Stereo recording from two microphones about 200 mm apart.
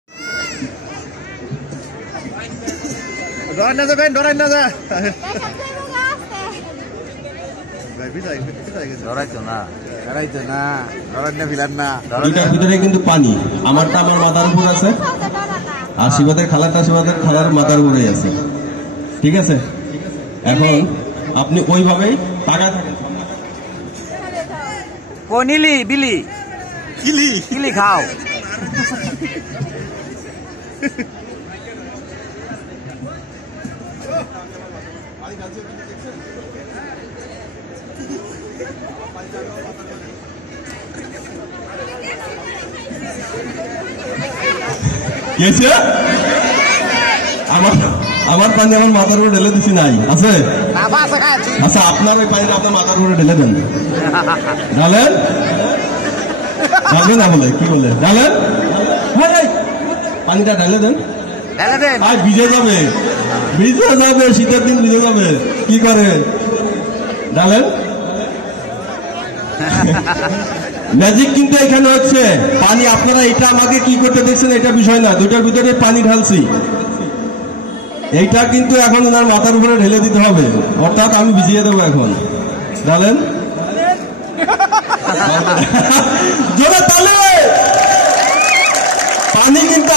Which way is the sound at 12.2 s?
45° left (ahead or behind).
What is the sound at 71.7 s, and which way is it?
A man's voice, 40° left (ahead or behind).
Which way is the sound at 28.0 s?
50° left (ahead or behind).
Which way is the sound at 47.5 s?
45° left (ahead or behind).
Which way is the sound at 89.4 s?
40° left (ahead or behind).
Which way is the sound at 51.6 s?
40° left (ahead or behind).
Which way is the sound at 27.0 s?
15° right (ahead or behind).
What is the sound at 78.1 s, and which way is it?
A man's voice, 40° left (ahead or behind).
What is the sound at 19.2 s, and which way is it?
A man's voice, 40° left (ahead or behind).